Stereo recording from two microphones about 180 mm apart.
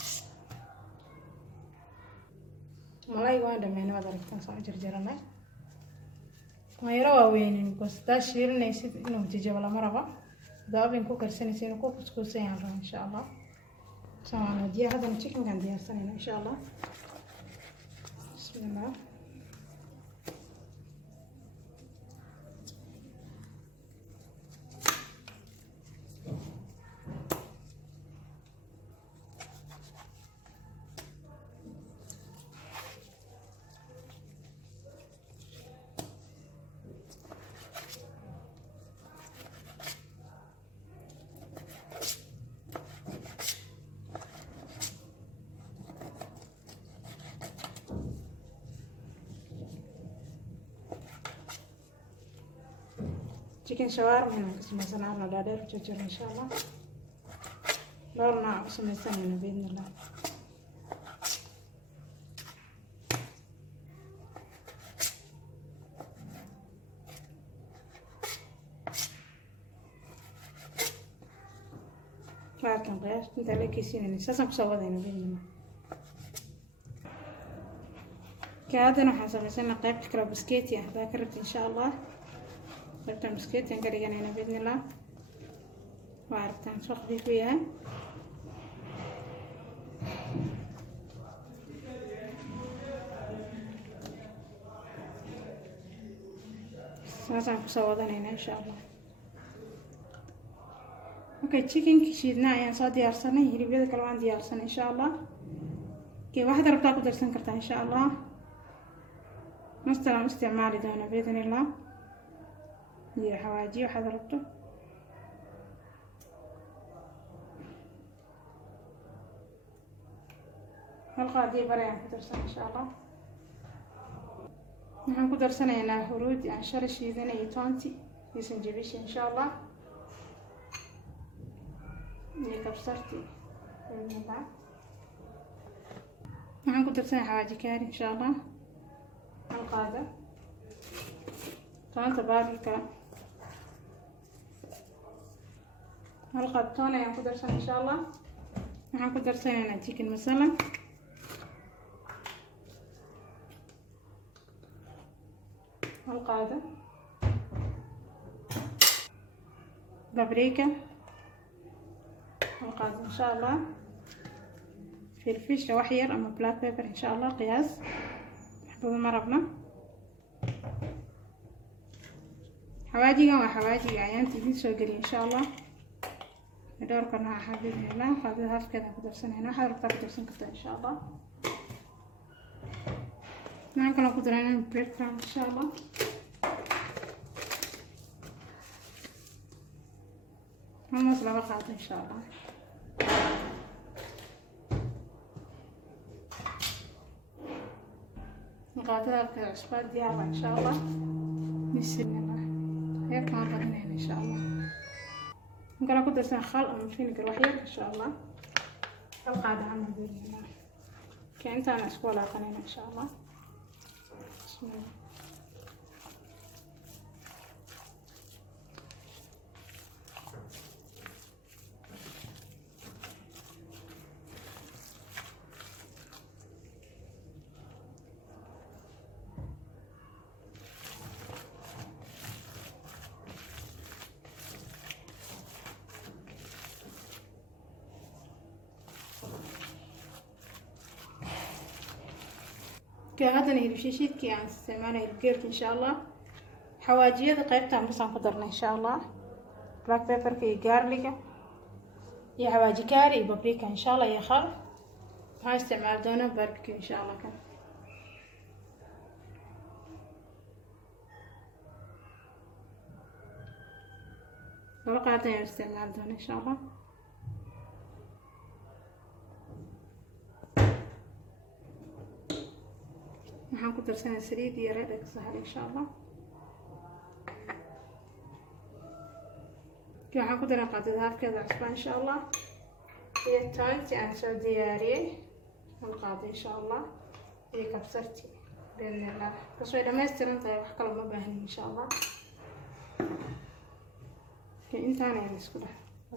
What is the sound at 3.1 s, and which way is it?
Speech, 55° right (ahead or behind).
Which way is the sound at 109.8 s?
50° right (ahead or behind).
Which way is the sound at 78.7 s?
55° right (ahead or behind).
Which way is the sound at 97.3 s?
50° right (ahead or behind).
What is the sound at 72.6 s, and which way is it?
A woman's voice, 55° right (ahead or behind).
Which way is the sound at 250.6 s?
15° right (ahead or behind).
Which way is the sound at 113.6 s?
50° right (ahead or behind).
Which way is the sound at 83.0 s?
55° right (ahead or behind).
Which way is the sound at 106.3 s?
50° right (ahead or behind).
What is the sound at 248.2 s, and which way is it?
A woman's voice, 20° right (ahead or behind).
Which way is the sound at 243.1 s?
50° right (ahead or behind).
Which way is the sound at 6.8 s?
50° right (ahead or behind).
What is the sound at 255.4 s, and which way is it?
A woman's voice, 45° right (ahead or behind).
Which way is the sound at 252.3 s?
25° right (ahead or behind).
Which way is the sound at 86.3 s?
55° right (ahead or behind).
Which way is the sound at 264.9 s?
60° right (ahead or behind).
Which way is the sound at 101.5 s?
55° right (ahead or behind).